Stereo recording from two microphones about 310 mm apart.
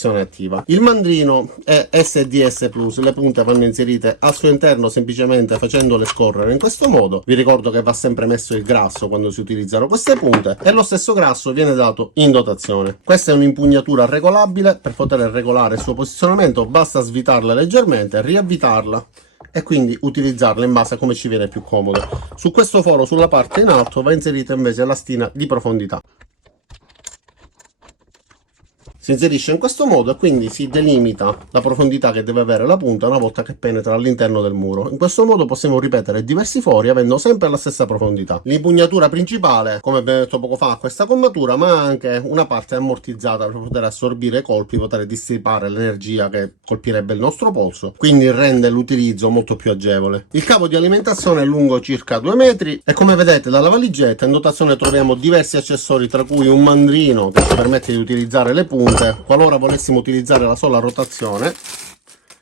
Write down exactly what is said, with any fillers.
attiva. Il mandrino è S D S Plus, le punte vanno inserite al suo interno semplicemente facendole scorrere in questo modo. Vi ricordo che va sempre messo il grasso quando si utilizzano queste punte e lo stesso grasso viene dato in dotazione. Questa è un'impugnatura regolabile. Per poter regolare il suo posizionamento basta svitarla leggermente, riavvitarla e quindi utilizzarla in base a come ci viene più comodo. Su questo foro, sulla parte in alto, va inserita invece la stina di profondità. Si inserisce in questo modo e quindi si delimita la profondità che deve avere la punta una volta che penetra all'interno del muro. In questo modo possiamo ripetere diversi fori avendo sempre la stessa profondità. L'impugnatura principale, come abbiamo detto poco fa, ha questa combatura, ma ha anche una parte ammortizzata per poter assorbire i colpi, poter dissipare l'energia che colpirebbe il nostro polso, quindi rende l'utilizzo molto più agevole. Il cavo di alimentazione è lungo circa due metri e come vedete dalla valigetta in dotazione troviamo diversi accessori, tra cui un mandrino che ci permette di utilizzare le punte qualora volessimo utilizzare la sola rotazione,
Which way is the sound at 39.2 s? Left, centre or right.
Centre.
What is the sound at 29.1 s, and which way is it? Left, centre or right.
Speech, right.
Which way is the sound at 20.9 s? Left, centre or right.
Centre.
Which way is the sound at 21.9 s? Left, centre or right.
Centre.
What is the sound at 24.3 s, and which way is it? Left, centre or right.
Speech, centre.